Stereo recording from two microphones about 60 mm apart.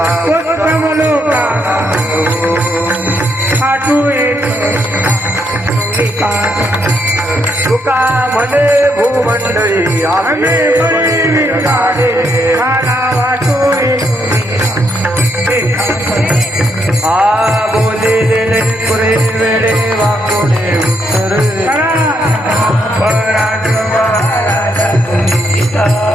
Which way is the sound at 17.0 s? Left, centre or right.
Right.